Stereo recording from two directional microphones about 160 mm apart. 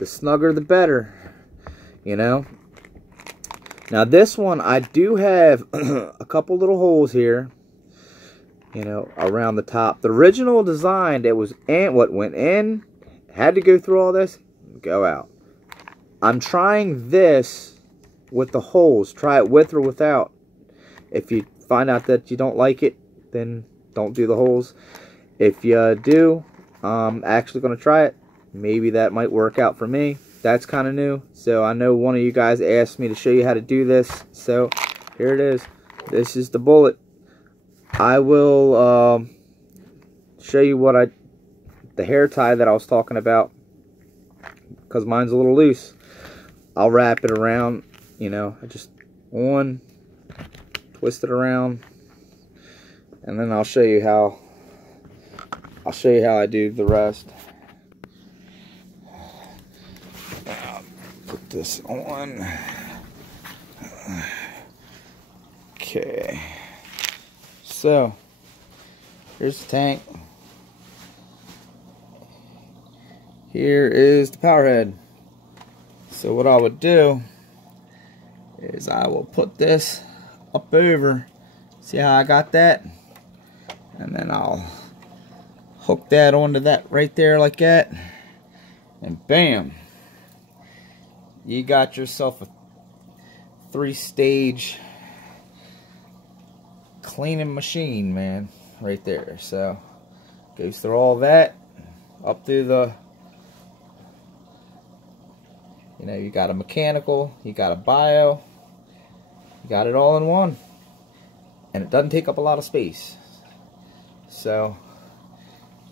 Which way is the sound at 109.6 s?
75° left (ahead or behind).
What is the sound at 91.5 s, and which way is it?
Speech, 55° left (ahead or behind).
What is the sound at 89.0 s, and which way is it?
Speech, 60° left (ahead or behind).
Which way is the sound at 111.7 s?
70° left (ahead or behind).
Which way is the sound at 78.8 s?
60° left (ahead or behind).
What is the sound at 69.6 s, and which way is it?
Speech, 55° left (ahead or behind).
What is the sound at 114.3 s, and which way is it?
Speech, 65° left (ahead or behind).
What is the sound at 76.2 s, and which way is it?
Speech, 55° left (ahead or behind).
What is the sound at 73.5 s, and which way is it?
Speech, 90° left.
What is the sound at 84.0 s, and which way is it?
Speech, 40° left (ahead or behind).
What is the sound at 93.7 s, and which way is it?
Speech, 55° left (ahead or behind).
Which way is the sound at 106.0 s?
75° left (ahead or behind).